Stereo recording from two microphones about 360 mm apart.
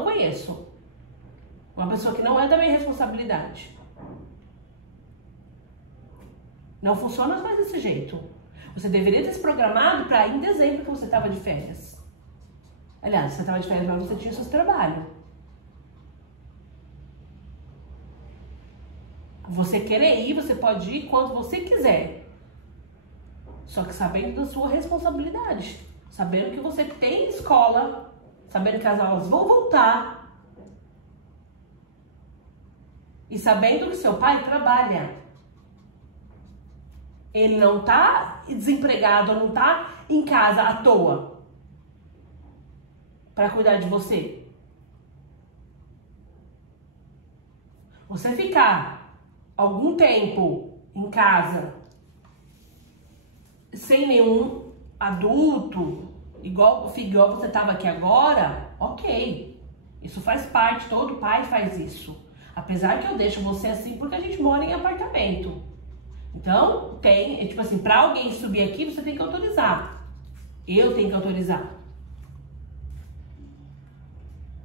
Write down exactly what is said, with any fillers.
não conheço. Uma pessoa que não é da minha responsabilidade. Não funciona mais desse jeito. Você deveria ter se programado para em dezembro que você estava de férias. Aliás, você estava de férias, mas você tinha o seu trabalho. Você querer ir, você pode ir quando você quiser. Só que sabendo da sua responsabilidade. Sabendo que você tem escola. Sabendo que as aulas vão voltar. E sabendo que seu pai trabalha. Ele não tá desempregado, não tá em casa à toa. Para cuidar de você. Você ficar algum tempo em casa sem nenhum adulto, igual, igual você tava aqui agora, ok. Isso faz parte, todo pai faz isso. Apesar que eu deixo você assim porque a gente mora em apartamento. Então, tem, tipo assim, pra alguém subir aqui, você tem que autorizar. Eu tenho que autorizar.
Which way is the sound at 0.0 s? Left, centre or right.
Right.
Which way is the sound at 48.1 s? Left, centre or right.
Right.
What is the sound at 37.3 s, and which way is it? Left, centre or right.
A woman's voice, right.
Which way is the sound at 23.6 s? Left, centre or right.
Right.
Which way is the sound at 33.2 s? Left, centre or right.
Right.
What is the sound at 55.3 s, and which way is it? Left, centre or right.
A woman's voice, right.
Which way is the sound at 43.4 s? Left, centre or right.
Right.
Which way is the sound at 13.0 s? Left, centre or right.
Right.